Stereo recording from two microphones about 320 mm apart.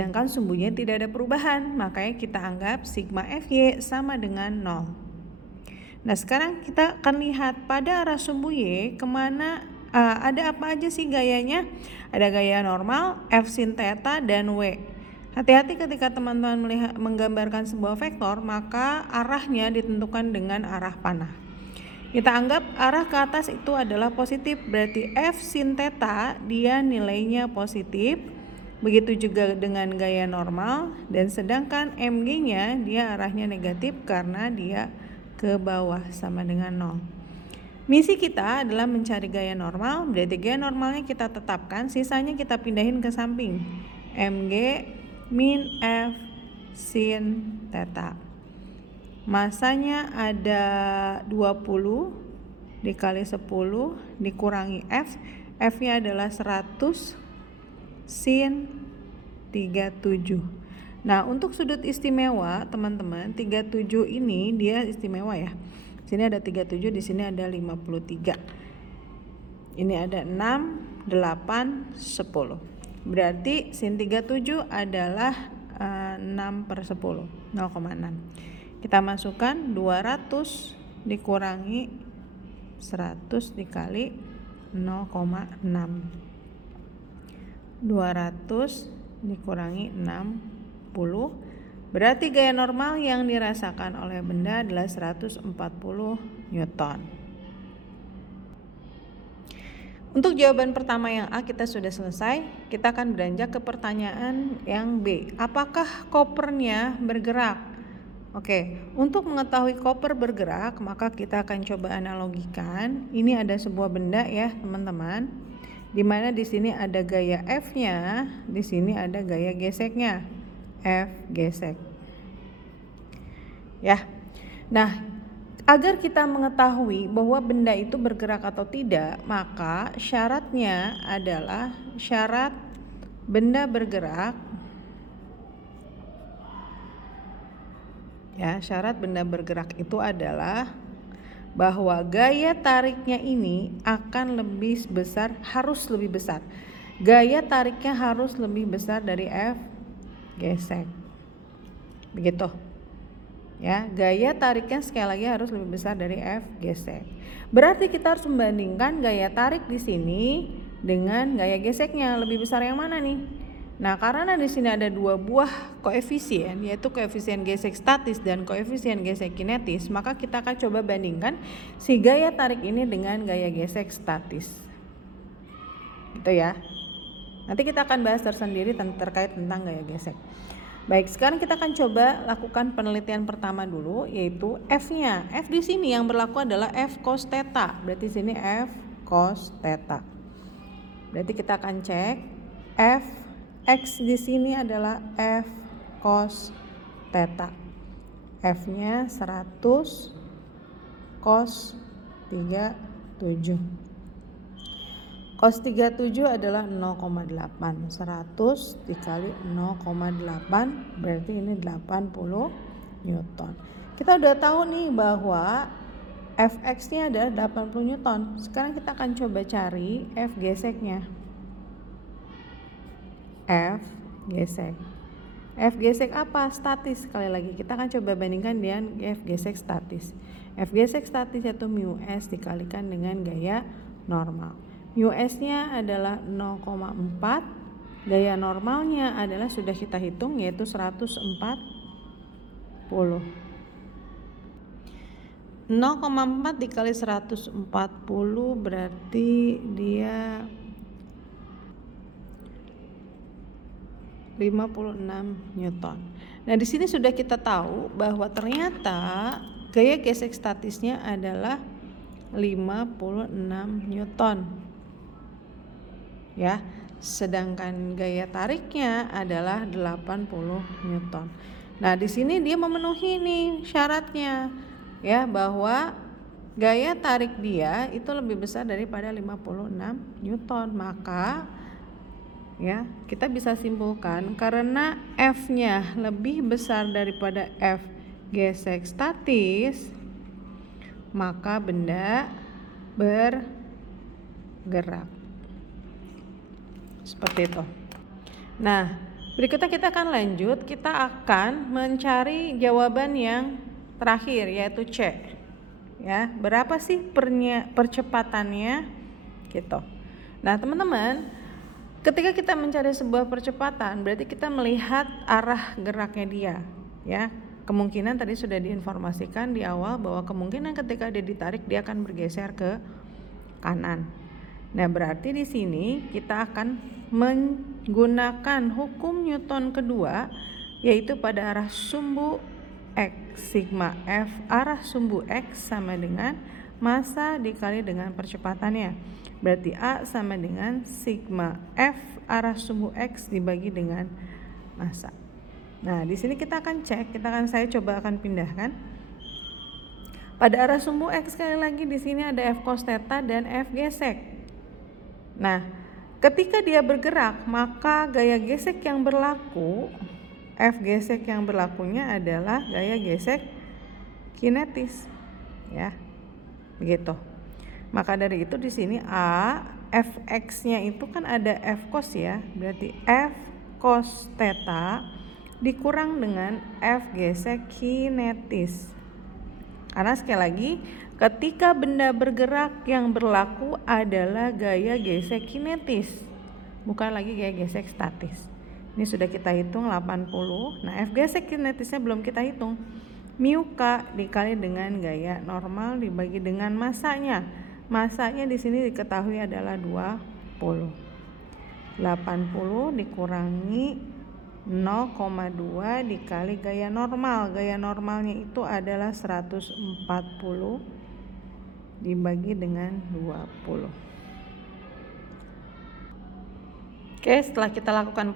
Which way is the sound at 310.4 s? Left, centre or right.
Centre.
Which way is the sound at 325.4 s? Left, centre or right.
Centre.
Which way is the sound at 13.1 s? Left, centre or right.
Left.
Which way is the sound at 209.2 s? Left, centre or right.
Centre.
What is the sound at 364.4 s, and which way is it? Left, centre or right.
A woman's voice, centre.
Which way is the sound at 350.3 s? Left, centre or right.
Centre.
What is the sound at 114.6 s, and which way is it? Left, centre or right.
A woman's voice, centre.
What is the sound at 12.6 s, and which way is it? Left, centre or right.
A woman's voice, centre.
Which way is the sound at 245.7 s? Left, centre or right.
Centre.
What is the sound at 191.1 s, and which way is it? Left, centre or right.
A woman's voice, centre.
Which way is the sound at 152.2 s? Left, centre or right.
Centre.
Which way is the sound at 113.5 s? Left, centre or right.
Left.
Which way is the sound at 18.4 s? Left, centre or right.
Centre.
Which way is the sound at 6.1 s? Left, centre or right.
Centre.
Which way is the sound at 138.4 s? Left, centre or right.
Centre.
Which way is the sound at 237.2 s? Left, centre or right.
Centre.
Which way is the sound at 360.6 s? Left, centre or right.
Centre.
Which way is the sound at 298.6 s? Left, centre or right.
Centre.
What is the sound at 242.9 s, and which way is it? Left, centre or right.
A woman's voice, centre.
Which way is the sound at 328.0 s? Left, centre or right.
Centre.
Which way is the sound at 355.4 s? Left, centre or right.
Centre.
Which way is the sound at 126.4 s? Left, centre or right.
Centre.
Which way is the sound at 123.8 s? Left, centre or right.
Centre.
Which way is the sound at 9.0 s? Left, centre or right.
Centre.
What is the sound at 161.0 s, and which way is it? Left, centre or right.
A woman's voice, centre.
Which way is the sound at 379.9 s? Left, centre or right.
Centre.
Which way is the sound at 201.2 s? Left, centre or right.
Centre.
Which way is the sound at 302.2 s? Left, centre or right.
Centre.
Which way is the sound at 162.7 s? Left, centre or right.
Centre.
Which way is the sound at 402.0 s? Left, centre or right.
Centre.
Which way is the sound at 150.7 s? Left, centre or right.
Centre.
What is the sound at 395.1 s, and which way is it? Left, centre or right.
A woman's voice, centre.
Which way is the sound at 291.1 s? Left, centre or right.
Centre.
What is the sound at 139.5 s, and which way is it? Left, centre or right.
A woman's voice, centre.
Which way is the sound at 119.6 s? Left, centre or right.
Centre.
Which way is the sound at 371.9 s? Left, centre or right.
Centre.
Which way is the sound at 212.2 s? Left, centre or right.
Left.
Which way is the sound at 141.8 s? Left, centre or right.
Centre.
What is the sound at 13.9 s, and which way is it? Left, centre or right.
A woman's voice, centre.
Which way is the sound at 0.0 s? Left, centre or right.
Centre.